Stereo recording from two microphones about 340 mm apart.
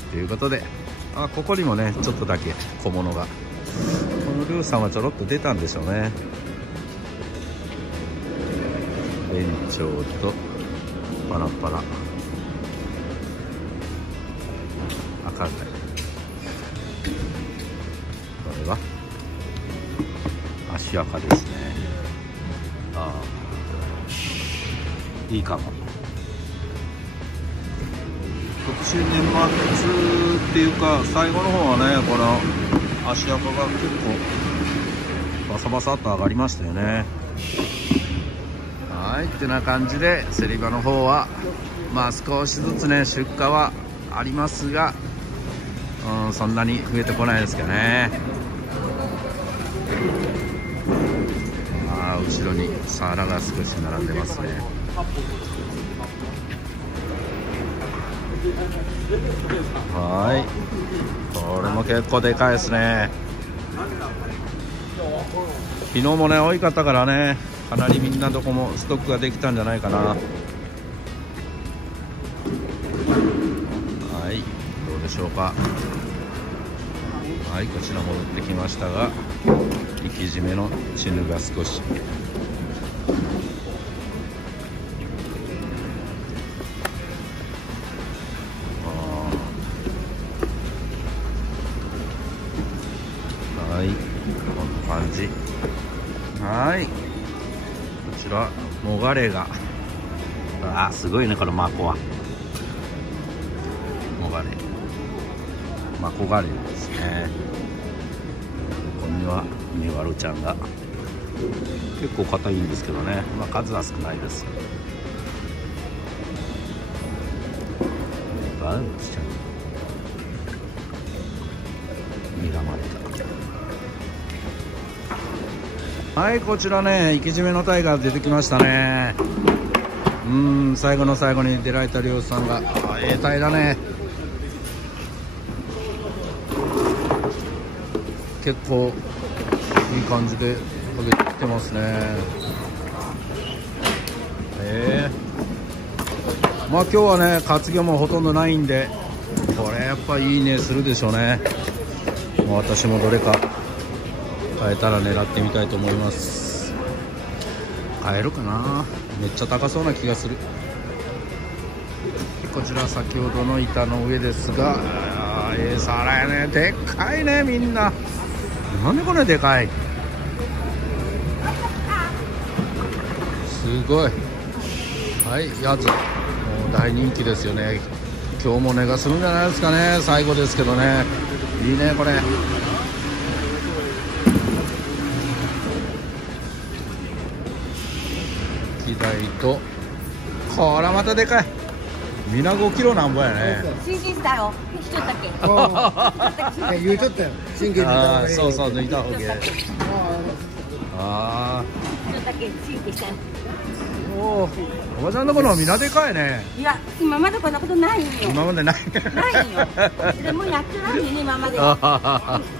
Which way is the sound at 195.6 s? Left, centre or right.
Centre.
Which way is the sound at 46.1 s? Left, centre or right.
Centre.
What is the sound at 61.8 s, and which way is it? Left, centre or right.
Speech, centre.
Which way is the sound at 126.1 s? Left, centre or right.
Centre.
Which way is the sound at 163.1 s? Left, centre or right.
Centre.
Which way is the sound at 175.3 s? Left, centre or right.
Centre.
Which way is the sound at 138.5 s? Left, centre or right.
Centre.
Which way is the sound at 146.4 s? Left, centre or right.
Centre.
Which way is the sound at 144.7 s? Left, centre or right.
Centre.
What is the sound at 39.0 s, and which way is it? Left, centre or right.
Speech, centre.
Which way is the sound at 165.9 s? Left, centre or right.
Centre.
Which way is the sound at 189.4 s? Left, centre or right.
Centre.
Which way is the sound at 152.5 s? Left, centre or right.
Centre.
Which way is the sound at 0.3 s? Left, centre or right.
Centre.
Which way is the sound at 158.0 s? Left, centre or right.
Centre.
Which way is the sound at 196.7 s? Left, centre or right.
Right.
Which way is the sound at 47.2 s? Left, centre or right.
Centre.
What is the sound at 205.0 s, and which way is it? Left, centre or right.
Speech, centre.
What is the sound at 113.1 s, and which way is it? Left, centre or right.
Speech, centre.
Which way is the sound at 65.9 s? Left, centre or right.
Centre.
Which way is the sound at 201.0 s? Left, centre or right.
Centre.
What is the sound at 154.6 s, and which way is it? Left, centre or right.
Speech, centre.